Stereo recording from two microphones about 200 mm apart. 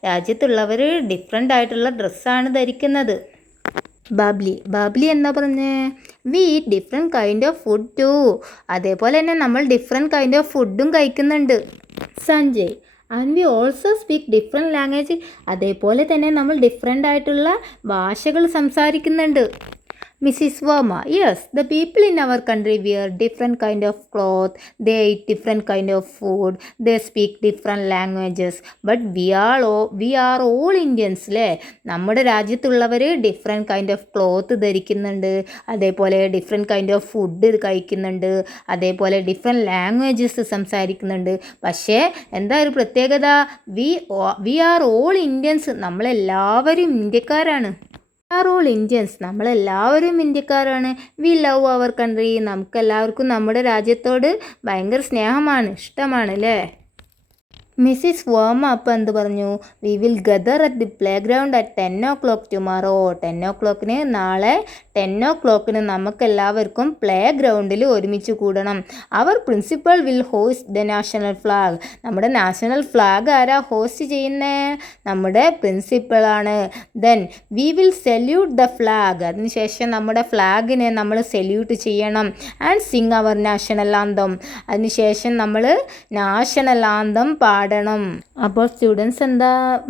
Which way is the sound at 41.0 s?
10° right (ahead or behind).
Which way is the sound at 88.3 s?
20° left (ahead or behind).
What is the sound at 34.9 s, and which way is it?
A woman's voice, 10° right (ahead or behind).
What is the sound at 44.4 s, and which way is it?
A woman's voice, centre (ahead or behind).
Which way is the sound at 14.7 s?
Centre (ahead or behind).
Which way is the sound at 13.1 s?
20° right (ahead or behind).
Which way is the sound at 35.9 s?
5° right (ahead or behind).